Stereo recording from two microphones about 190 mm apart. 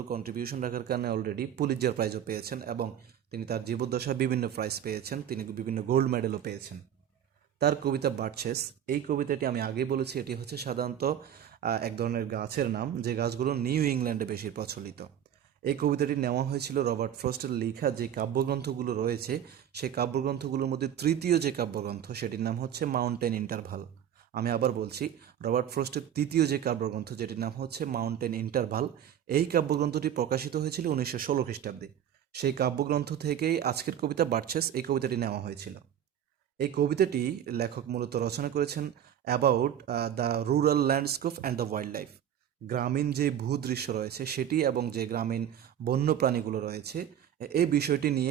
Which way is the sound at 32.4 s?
55° right (ahead or behind).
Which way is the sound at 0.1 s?
50° right (ahead or behind).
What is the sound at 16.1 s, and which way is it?
Speech, 55° right (ahead or behind).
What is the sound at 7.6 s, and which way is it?
Speech, 60° right (ahead or behind).